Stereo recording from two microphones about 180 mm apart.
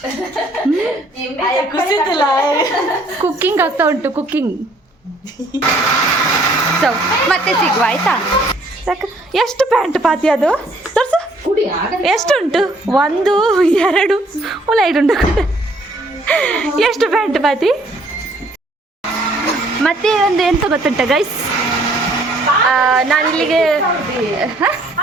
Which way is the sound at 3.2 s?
10° right (ahead or behind).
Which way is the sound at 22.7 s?
Centre (ahead or behind).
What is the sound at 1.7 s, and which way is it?
A woman's voice, 25° left (ahead or behind).